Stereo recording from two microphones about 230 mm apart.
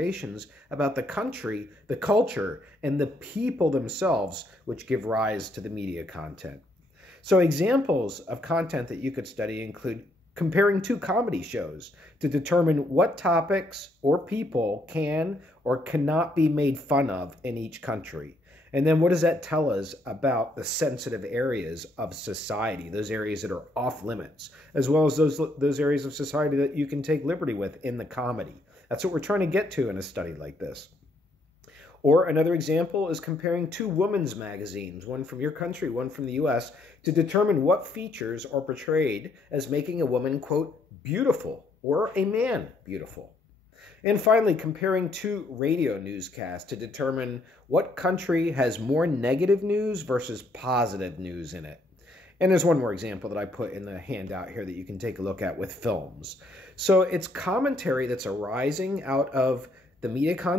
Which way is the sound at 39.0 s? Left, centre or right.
Right.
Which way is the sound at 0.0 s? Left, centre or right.
Centre.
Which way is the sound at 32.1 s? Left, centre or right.
Centre.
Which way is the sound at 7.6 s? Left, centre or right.
Centre.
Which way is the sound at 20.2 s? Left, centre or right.
Centre.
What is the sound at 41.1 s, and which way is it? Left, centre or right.
Speech, centre.